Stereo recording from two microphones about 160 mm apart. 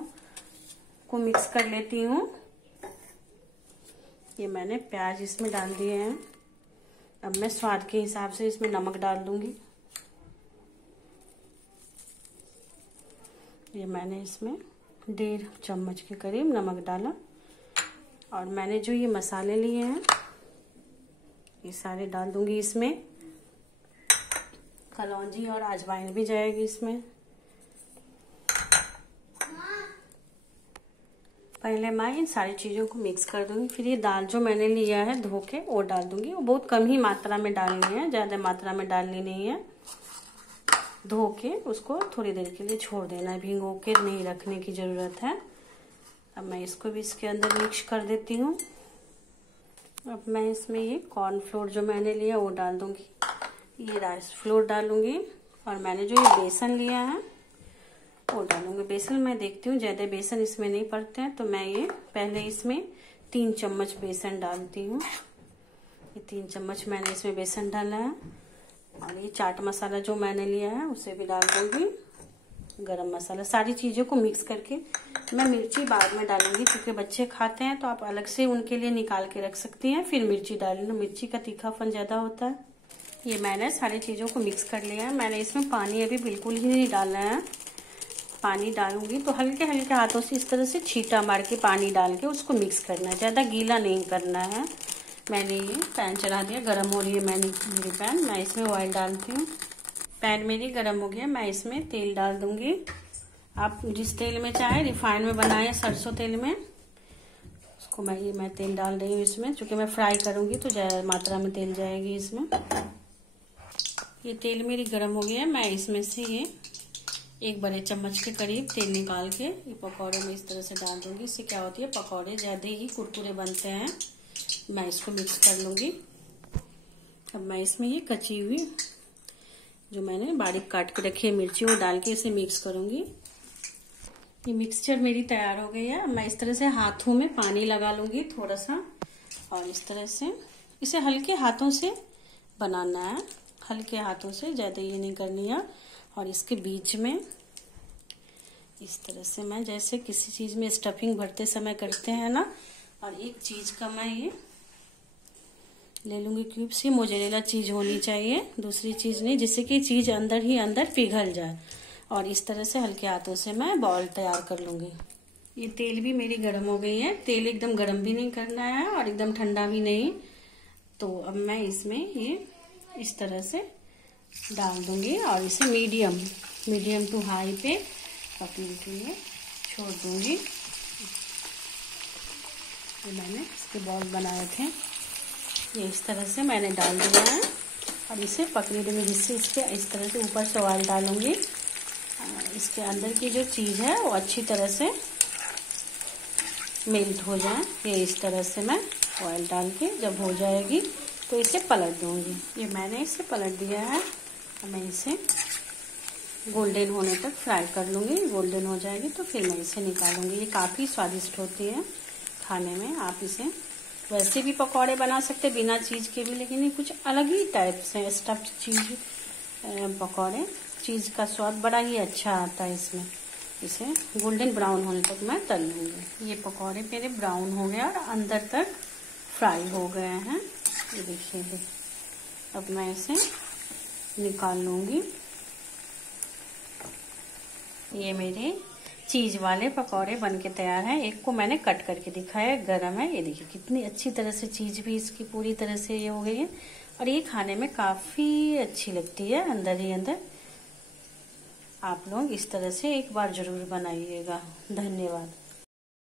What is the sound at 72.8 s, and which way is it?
A woman's voice, 5° left (ahead or behind).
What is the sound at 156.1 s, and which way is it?
A woman's voice, 35° left (ahead or behind).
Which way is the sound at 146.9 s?
20° left (ahead or behind).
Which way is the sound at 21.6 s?
Centre (ahead or behind).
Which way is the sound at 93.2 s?
Centre (ahead or behind).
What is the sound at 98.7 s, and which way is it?
A woman's voice, centre (ahead or behind).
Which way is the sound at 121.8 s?
50° left (ahead or behind).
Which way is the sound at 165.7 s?
55° left (ahead or behind).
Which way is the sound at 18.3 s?
Centre (ahead or behind).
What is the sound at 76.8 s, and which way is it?
Speech, 5° left (ahead or behind).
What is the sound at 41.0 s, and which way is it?
A woman's voice, centre (ahead or behind).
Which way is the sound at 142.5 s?
30° left (ahead or behind).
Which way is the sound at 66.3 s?
Centre (ahead or behind).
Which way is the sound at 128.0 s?
20° left (ahead or behind).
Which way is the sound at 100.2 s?
10° left (ahead or behind).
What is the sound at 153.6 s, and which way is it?
A woman's voice, 45° left (ahead or behind).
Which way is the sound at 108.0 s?
5° left (ahead or behind).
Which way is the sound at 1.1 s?
20° right (ahead or behind).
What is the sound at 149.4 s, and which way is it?
A woman's voice, 35° left (ahead or behind).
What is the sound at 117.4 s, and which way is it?
A woman's voice, 50° left (ahead or behind).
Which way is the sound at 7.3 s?
Centre (ahead or behind).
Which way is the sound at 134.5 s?
40° left (ahead or behind).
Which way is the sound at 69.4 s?
Centre (ahead or behind).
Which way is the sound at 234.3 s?
Centre (ahead or behind).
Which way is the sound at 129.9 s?
35° left (ahead or behind).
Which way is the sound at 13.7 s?
Centre (ahead or behind).